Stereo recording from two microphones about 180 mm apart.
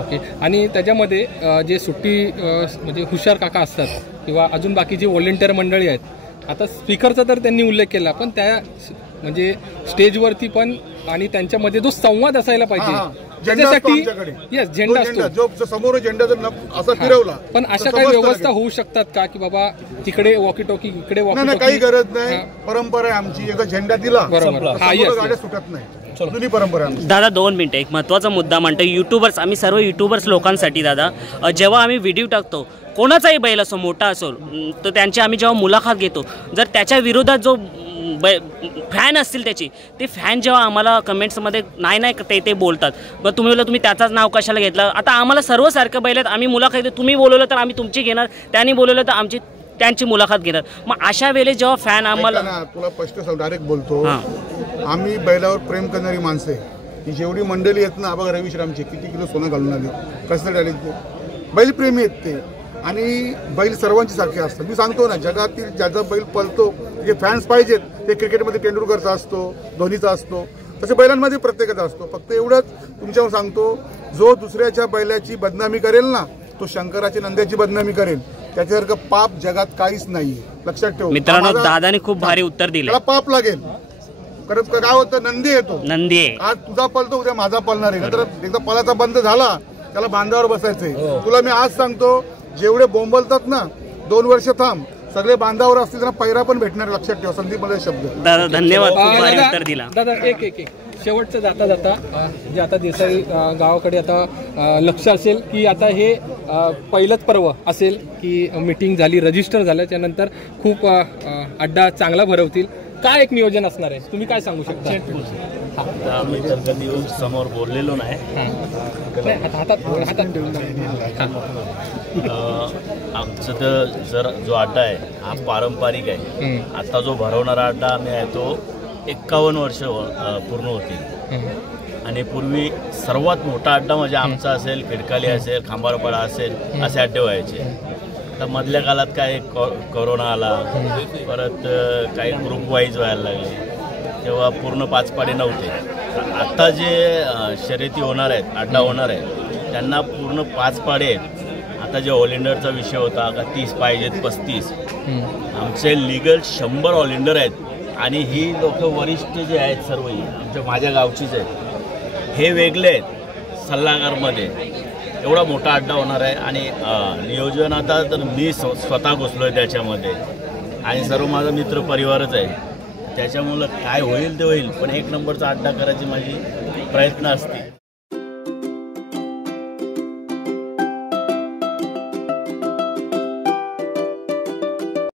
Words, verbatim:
Okay. आणि त्याच्यामध्ये जे सुट्टी म्हणजे हुशार काका असतात किंवा अजून बाकीची व्हॉलेंटियर मंडळी आहेत, आता स्पीकरचा तर त्यांनी उल्लेख केला, पण त्या म्हणजे स्टेजवरती पण आणि त्यांच्यामध्ये जो संवाद असायला पाहिजे त्याच्यासाठी येस झेंडा असतो समोर झेंडा जर असा फिरवला, पण अशा काही व्यवस्था होऊ शकतात का की बाबा तिकडे वॉकी टॉकी इकडे वॉकी टॉकी? काही गरज नाही, परंपरा आहे आमची, एकदा झेंडा दिला गाड्या सुटत नाही, जुनी परंपरा. दादा दोन मिनिटं, एक महत्त्वाचा मुद्दा म्हणतो. युट्यूबर्स, आम्ही सर्व युट्यूबर्स लोकांसाठी दादा, जेव्हा आम्ही व्हिडिओ टाकतो कोणाचाही बैल असो मोठा असो, तर त्यांची आम्ही जेव्हा मुलाखत घेतो, जर त्याच्या विरोधात जो बै फॅन असतील त्याची, ते फॅन जेव्हा आम्हाला कमेंट्समध्ये नाही नाही ते ते बोलतात, बरं तुम्ही बोललं तुम्ही त्याचाच नाव कशाला घेतलं. आता आम्हाला सर्वसारखं बैल आहेत, आम्ही मुलाखत घेतो, तुम्ही बोलवलं तर आम्ही तुमची घेणार, त्यांनी बोलवलं तर आमची त्यांची मुलाखत घेणार. मग अशा वेळेस जेव्हा फॅन आम्हाला, तुला स्पष्ट डायरेक्ट बोलतो, आम्ही बैलावर प्रेम करणारी माणसं आहे. ही जेवढी मंडळी आहेत ना, बघा रविश्रामची किती किलो सोनं घालून आली, कसं आले ते बैल प्रेमी आहेत ते. आणि बैल सर्वांची सारखे असतात. मी सांगतो ना, जगातील ज्याचा बैल पळतो जे फॅन्स पाहिजेत, ते क्रिकेटमध्ये तेंडुलकरचा असतो, धोनीचा असतो, तसे बैलांमध्ये प्रत्येकाचा असतो. फक्त एवढंच तुमच्यावर सांगतो, जो दुसऱ्याच्या बैलाची बदनामी करेल ना, तो शंकराची नंद्याची बदनामी करेल. त्याच्यासारखं पाप जगात काहीच नाहीये, लक्षात ठेव मित्रांनो. दादाने खूप भारी उत्तर दिलं. त्याला पाप लागेल, कारण काय होतं, नंदी येतो, नंदी आज तुझा पळतो, उद्या माझा पळणार आहे. नंतर एकदा पळाचा बंद झाला, त्याला बांधावर बसायचंय. तुला मी आज सांगतो, जेवढे बोंबलतात ना, दोन वर्ष थांब, सगळे बांधावर असतील, त्यांना पैरा पण भेटणार, लक्षात ठेवा. संदीप मला शब्द. दादा धन्यवाद, उत्तर दिला. दादा एक एक एक शेवटचं जाता जाता, जे आता देसाई गावाकडे आता लक्ष असेल की आता हे पहिलंच पर्व असेल की मीटिंग झाली, रजिस्टर झालं, त्यानंतर खूप अड्डा चांगला भरवतील, काय एक नियोजन असणार आहे, तुम्ही काय सांगू शकता? आम्ही तर कधी समोर बोललेलो नाही. आमचं तर जर जो अड्डा आहे हा पारंपरिक आहे. आता जो भरवणारा अड्डा आम्ही आहे तो एक्कावन्न वर्ष पूर्ण होतील. आणि पूर्वी सर्वात मोठा अड्डा म्हणजे आमचा असेल, खिडकाली असेल, खांबारपाडा असेल, असे अड्डे व्हायचे. तर मधल्या काळात काय कोरोना आला, परत काही ग्रुप वाईज व्हायला लागले, तेव्हा पूर्ण पाच पाडे नव्हते. आता जे शर्यती होणार आहेत, अड्डा होणार आहे, त्यांना पूर्ण पाच पाडे आहेत. आता जे ऑल इंडियाचा विषय होता का तीस पाहिजेत, पस्तीस, आमचे लिगल शंभर ऑल इंडियर आहेत. आणि ही लोक वरिष्ठ जे आहेत सर्व आमच्या माझ्या गावचीच आहेत, हे वेगळे आहेत सल्लागारमध्ये. एवढा मोठा अड्डा होणार आहे. आणि नियोजन आता तर मी स्वतः घुसलो आहे त्याच्यामध्ये, आणि सर्व माझा मित्र परिवारच आहे. त्याच्यामुळं काय होईल ते होईल, पण एक नंबरचा अड्डा करायची माझी प्रयत्न असते.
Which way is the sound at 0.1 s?
80° left.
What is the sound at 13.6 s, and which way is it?
Speech, 75° left (ahead or behind).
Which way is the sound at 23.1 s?
5° right (ahead or behind).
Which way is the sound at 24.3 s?
70° left (ahead or behind).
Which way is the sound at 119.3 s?
60° left (ahead or behind).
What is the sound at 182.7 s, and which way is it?
Music, 10° left (ahead or behind).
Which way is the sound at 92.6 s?
15° right (ahead or behind).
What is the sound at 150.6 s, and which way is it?
Speech, centre (ahead or behind).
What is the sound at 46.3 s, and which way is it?
Speech, centre (ahead or behind).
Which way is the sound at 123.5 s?
5° left (ahead or behind).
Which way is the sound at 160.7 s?
20° right (ahead or behind).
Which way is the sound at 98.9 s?
60° left (ahead or behind).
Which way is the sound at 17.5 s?
70° left (ahead or behind).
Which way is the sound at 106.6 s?
35° left (ahead or behind).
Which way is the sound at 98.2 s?
15° left (ahead or behind).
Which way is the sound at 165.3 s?
Centre (ahead or behind).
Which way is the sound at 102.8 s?
65° left (ahead or behind).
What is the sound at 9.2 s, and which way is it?
Speech, 80° left.